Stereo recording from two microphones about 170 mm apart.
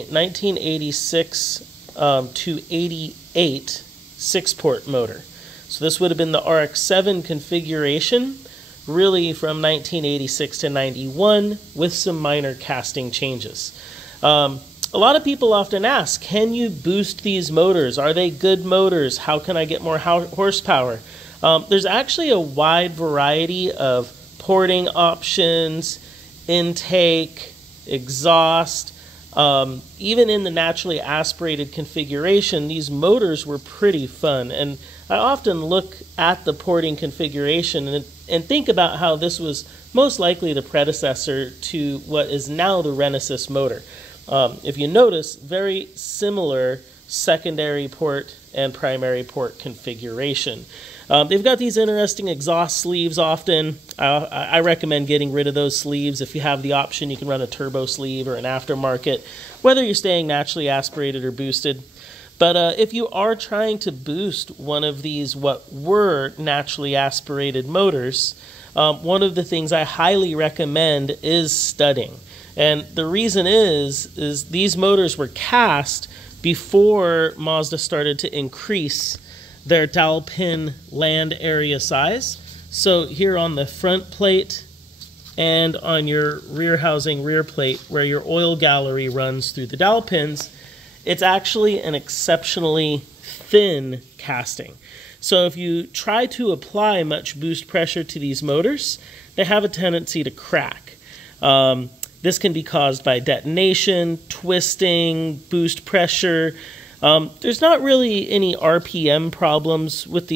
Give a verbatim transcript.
nineteen eighty-six um, to eighty-eight six-port motor. So this would have been the R X seven configuration, really from nineteen eighty-six to ninety-one, with some minor casting changes. Um, a lot of people often ask, can you boost these motors? Are they good motors? How can I get more horsepower? Um, there's actually a wide variety of porting options, intake, exhaust. Um, even in the naturally aspirated configuration, these motors were pretty fun. And I often look at the porting configuration and, and think about how this was most likely the predecessor to what is now the Renesis motor. Um, if you notice, very similar secondary port and primary port configuration. Um, they've got these interesting exhaust sleeves often. Uh, I recommend getting rid of those sleeves. If you have the option, you can run a turbo sleeve or an aftermarket, whether you're staying naturally aspirated or boosted. But uh, if you are trying to boost one of these what were naturally aspirated motors, um, one of the things I highly recommend is studding. And the reason is, is these motors were cast before Mazda started to increase their dowel pin land area size. So here on the front plate and on your rear housing rear plate where your oil gallery runs through the dowel pins, it's actually an exceptionally thin casting. So if you try to apply much boost pressure to these motors, they have a tendency to crack. Um, this can be caused by detonation, twisting, boost pressure. Um, there's not really any R P M problems with the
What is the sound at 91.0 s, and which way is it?
Speech, 5° right (ahead or behind).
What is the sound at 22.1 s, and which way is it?
Speech, 5° right (ahead or behind).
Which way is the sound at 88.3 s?
25° left (ahead or behind).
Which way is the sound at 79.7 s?
30° left (ahead or behind).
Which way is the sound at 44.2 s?
15° right (ahead or behind).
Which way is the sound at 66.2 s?
Centre (ahead or behind).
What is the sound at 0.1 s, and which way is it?
Speech, 5° right (ahead or behind).